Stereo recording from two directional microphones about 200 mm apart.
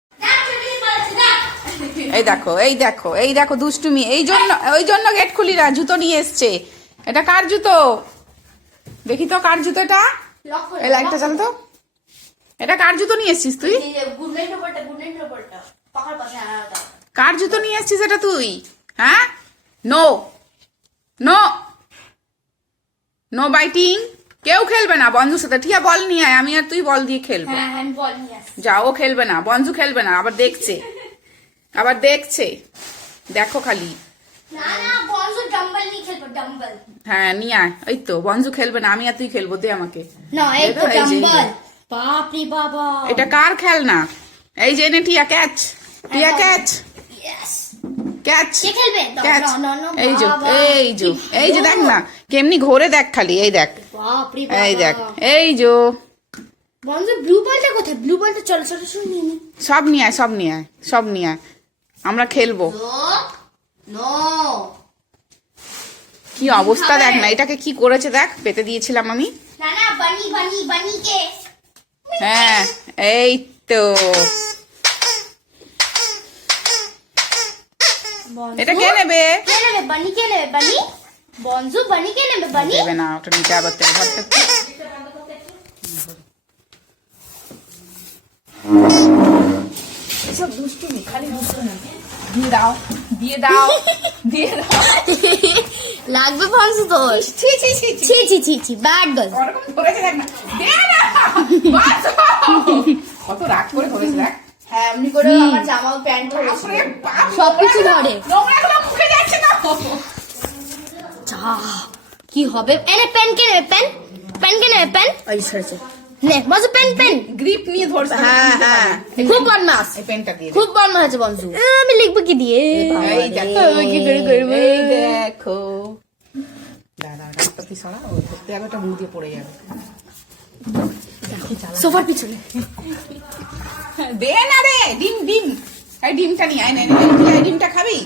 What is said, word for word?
এই দেখো এই দেখো এই দেখো দুষ্টুমি, এই জন্য ওই জন্য গেট খুলি না, জুতো নিয়ে এসছে। এটা কার জুতো দেখি তো, কার জুতো এটা? এই লাইটটা চাল তো। এটা কার জুতো নিয়ে এসছিস তুই? কার জুতো নিয়ে এসছিস এটা তুই? হ্যাঁ, নো নো নো বাইটিং, কেউ খেলবে না বন্ধুর সাথে। ঠিক আছে, বল নিয়ে আয়, আমি আর তুই বল দিয়ে খেলবো। যাও, খেলবে না, বন্ধু খেলবে না। আবার দেখছে, আবার দেখছে, দেখো খালি। হ্যাঁ নিয়ে আয়, এই তো বন্ধু খেলবে না, আমি আর তুই খেলবো। দে আমাকে। এটা কার খেলনা? এই যে এনে টিয়া ক্যাচ, টিয়া ক্যাচ ক্যাচ ক্যাচ। এই যে এই যে এই যে দেখ না কেমনি ঘোরে, দেখ খালি। এই দেখ, এই দেখ, এই যে ব্লু বলটা কোথায়? ব্লু বলটা চলো চলো, সব নিয়ে আয়, সব নিয়ে আয়, সব নিয়ে আয়, আমরা খেলবো। কি অবস্থা দেখ না, এটাকে কি করেছে দেখ। পেতে দিয়েছিলাম আমি। হ্যাঁ এই তো, এটা কে নেবে? দেবে না, ওটা নিচে আবার তেল ভরতে। এসব দুষ্টুমি, খালি দুষ্টুমি। দিয়ে দাও, দিয়ে দাও, দিয়ে দাও। লাগবে বন্ধু তোর? ছি ছি ছি ছি ছি ছি ছি, ব্যাড গার্ল। ওরকম ধরেছে দেখ না, দে না, কত রাগ করে ধরেছে দেখ। হ্যাঁ, এমনি করে আমার জামা প্যান্ট ধরেছে, সবকিছু ধরে। নোংরাগুলো মুখে যাচ্ছে না। যা, কি হবে? এনে পেন কে নেবে? পেন পেন কে নেবে? পেন ওই সরছে নে, বন্ধু পেন পেন গ্রিপ নিয়ে ধরছে। হ্যাঁ হ্যাঁ, খুব বদমাশ। এই পেনটা দিয়ে খুব বদমাশ আছে বন্ধু। আমি লিখব কি দিয়ে? এই দেখো কি করে করব। এই দেখো, দাদা রাস্তাতে সরা, ও ধরতে যাবে, ওটা মুখ দিয়ে পড়ে যাবে। সোফার পিছনে দে না রে, ডিম ডিম। এই ডিমটা নিয়ে আয়। না না, ডিমটা খাবি?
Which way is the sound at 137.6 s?
50° right (ahead or behind).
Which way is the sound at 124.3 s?
50° right (ahead or behind).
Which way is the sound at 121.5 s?
50° right (ahead or behind).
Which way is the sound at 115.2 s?
10° right (ahead or behind).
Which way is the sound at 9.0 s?
5° right (ahead or behind).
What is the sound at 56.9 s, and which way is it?
A woman's voice, 40° right (ahead or behind).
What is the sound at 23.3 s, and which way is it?
A woman's voice, centre (ahead or behind).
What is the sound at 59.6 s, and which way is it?
A woman's voice, centre (ahead or behind).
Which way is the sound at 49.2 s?
15° left (ahead or behind).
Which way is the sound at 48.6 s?
30° right (ahead or behind).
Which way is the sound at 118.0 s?
15° right (ahead or behind).